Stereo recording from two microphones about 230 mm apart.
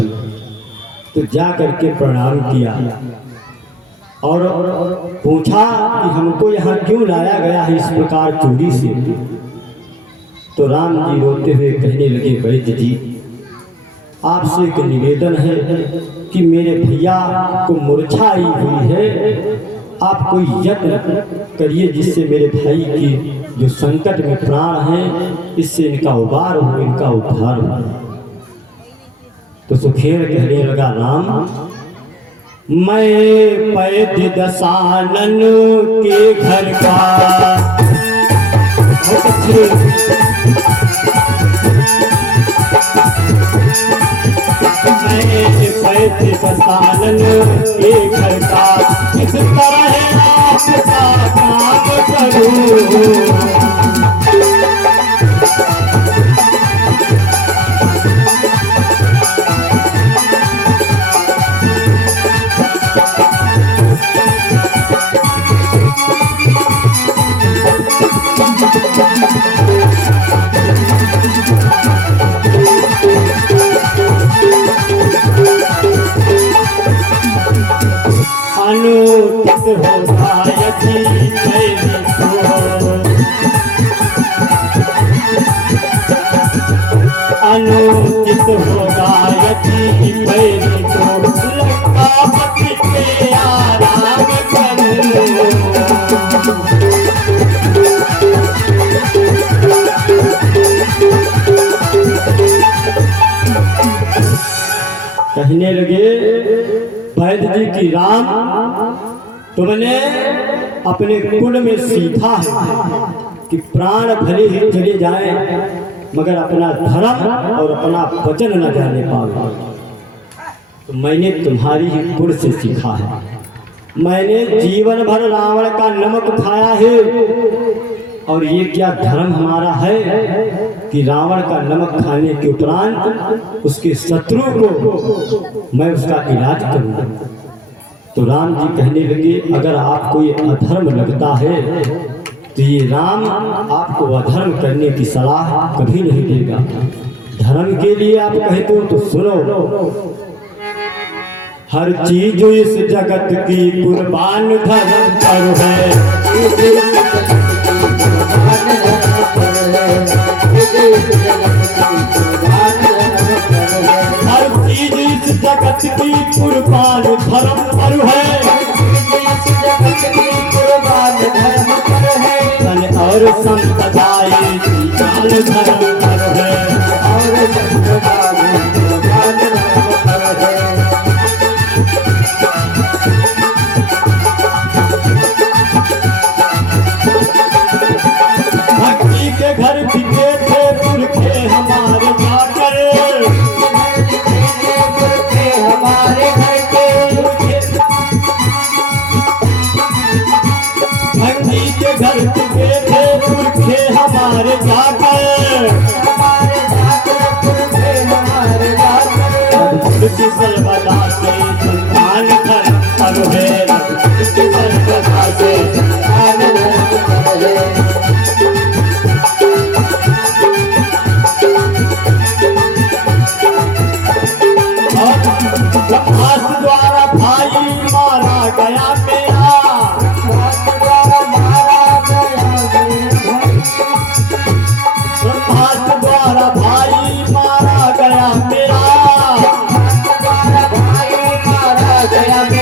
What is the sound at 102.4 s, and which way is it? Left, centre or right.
Music, right.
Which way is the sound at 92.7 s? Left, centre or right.
Right.